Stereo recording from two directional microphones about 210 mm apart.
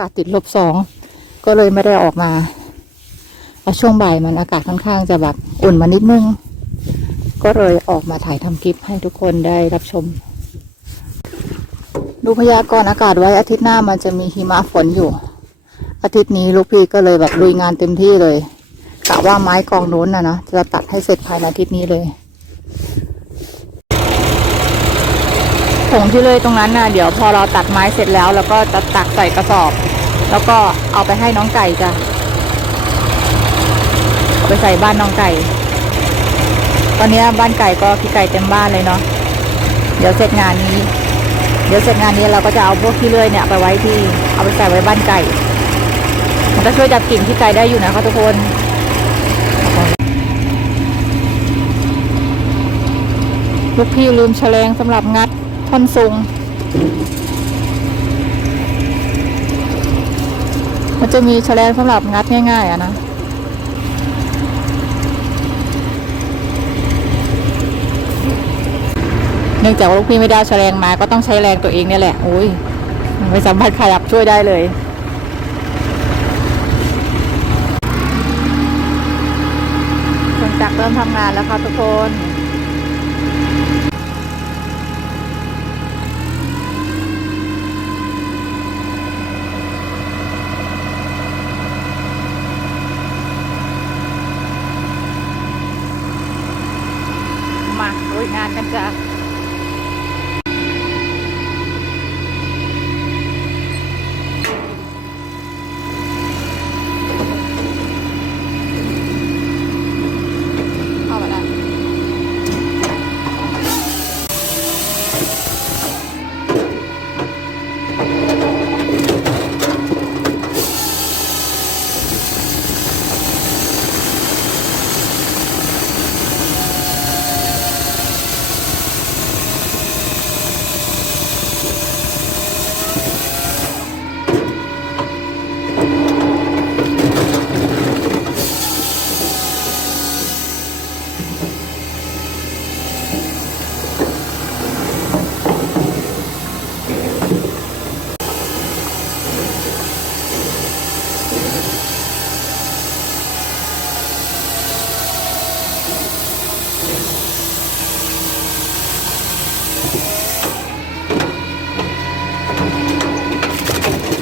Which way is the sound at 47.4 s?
5° right (ahead or behind).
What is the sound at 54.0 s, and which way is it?
Speech, 25° right (ahead or behind).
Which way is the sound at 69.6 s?
25° right (ahead or behind).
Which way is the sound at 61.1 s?
20° right (ahead or behind).